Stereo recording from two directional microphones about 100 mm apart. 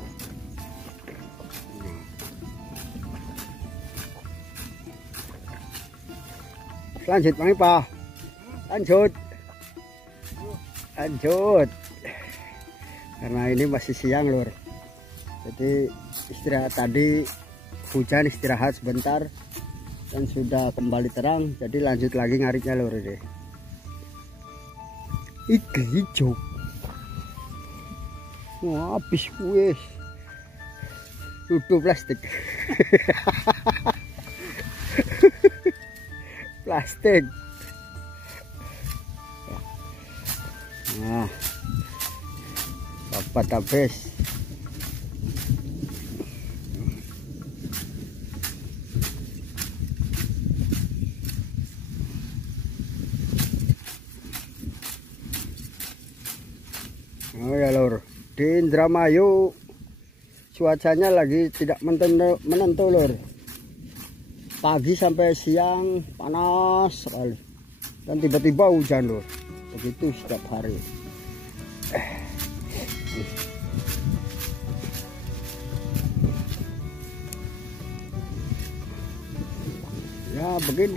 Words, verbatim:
Lanjut Bang Ipa. Lanjut. Lanjut. Karena ini masih siang lur. Jadi istirahat tadi hujan, istirahat sebentar dan sudah kembali terang. Jadi lanjut lagi ngariknya lur ini. Iki hijau. Wah, habis wes. Tutup plastik. Plastik. Nah, dapat habis. Oh ya lur, di Indramayu cuacanya lagi tidak menentu, menentu lur. Pagi sampai siang panas sekali dan tiba-tiba hujan lur. Begitu setiap hari. Ya begini.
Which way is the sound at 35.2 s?
30° left (ahead or behind).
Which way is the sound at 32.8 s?
25° left (ahead or behind).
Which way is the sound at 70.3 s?
75° left (ahead or behind).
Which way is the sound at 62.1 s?
35° left (ahead or behind).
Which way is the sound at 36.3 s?
15° left (ahead or behind).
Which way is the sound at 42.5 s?
Centre (ahead or behind).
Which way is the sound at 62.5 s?
60° left (ahead or behind).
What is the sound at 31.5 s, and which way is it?
Speech, 30° left (ahead or behind).